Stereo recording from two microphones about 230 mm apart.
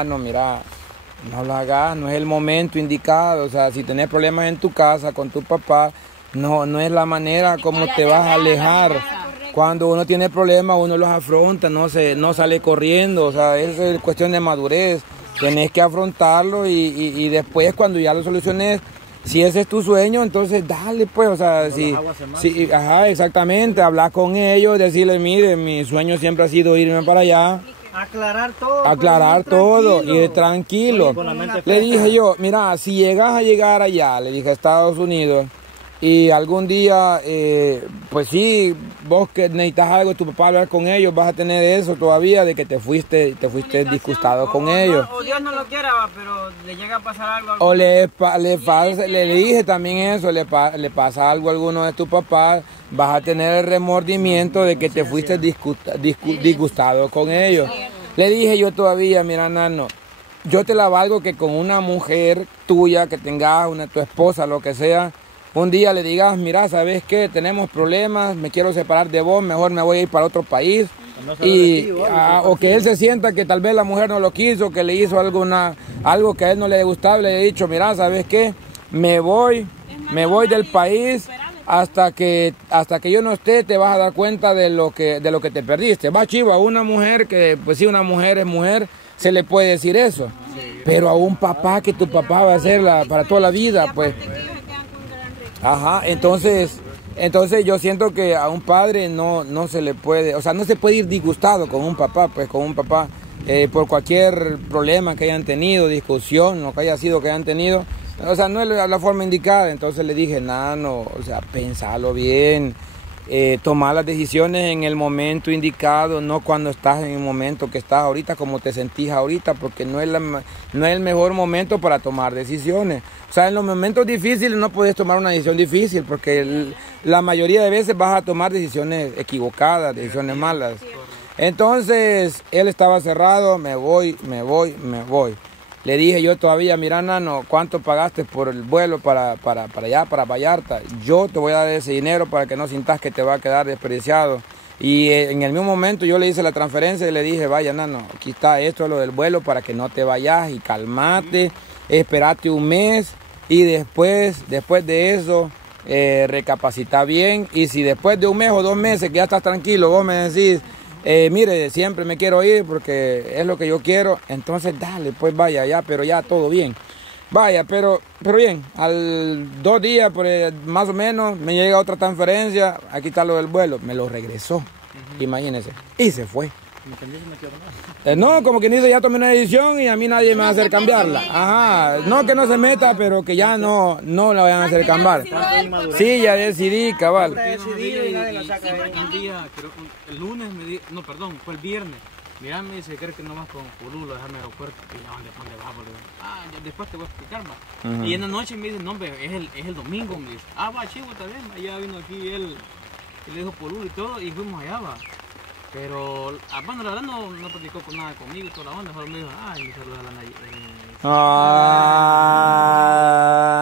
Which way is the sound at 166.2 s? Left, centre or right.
Right.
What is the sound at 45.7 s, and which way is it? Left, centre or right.
Speech, centre.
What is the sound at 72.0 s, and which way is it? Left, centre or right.
Speech, right.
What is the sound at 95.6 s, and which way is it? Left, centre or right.
Speech, centre.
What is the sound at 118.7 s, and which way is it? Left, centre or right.
Speech, centre.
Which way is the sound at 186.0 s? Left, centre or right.
Centre.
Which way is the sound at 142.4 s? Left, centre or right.
Centre.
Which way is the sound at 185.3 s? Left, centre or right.
Right.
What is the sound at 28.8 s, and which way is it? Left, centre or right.
Speech, right.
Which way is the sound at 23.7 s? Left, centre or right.
Centre.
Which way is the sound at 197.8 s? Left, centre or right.
Centre.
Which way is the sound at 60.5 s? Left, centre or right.
Centre.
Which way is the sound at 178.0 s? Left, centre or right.
Right.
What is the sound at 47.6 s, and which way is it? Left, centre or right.
Speech, centre.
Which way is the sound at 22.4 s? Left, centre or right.
Right.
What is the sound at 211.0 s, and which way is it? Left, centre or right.
Mantra, centre.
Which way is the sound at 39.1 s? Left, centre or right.
Right.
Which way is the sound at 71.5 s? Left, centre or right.
Centre.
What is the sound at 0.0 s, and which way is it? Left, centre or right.
A man's voice, centre.